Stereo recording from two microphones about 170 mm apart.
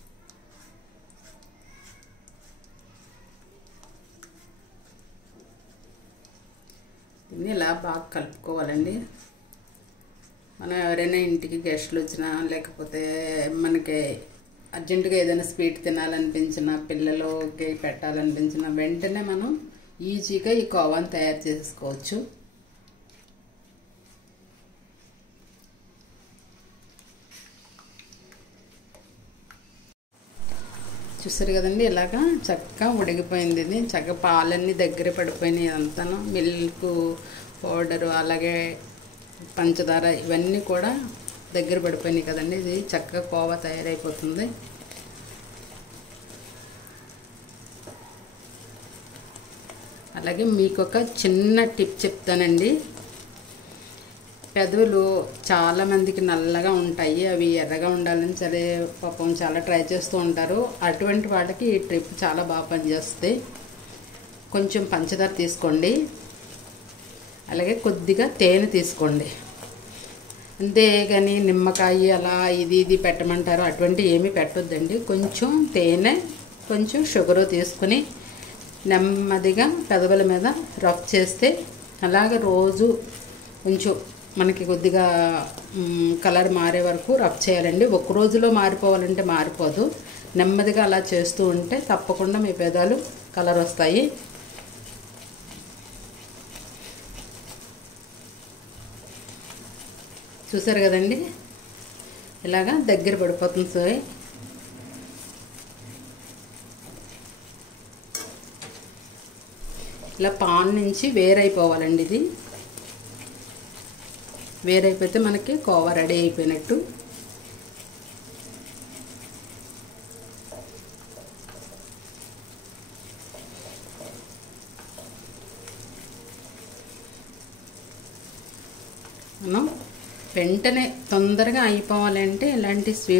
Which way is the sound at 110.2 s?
50° left (ahead or behind).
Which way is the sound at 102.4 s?
55° left (ahead or behind).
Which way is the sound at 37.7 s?
65° left (ahead or behind).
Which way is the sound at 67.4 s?
55° left (ahead or behind).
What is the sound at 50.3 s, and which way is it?
A woman's voice, 65° left (ahead or behind).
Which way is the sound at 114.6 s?
65° left (ahead or behind).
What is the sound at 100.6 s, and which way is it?
Speech, 55° left (ahead or behind).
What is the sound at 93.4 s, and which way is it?
Speech, 55° left (ahead or behind).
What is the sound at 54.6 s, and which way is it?
A woman's voice, 65° left (ahead or behind).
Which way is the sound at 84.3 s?
50° left (ahead or behind).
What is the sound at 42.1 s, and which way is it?
Speech, 70° left (ahead or behind).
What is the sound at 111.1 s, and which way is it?
Speech, 60° left (ahead or behind).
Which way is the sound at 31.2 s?
60° left (ahead or behind).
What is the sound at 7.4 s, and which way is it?
Speech, 65° left (ahead or behind).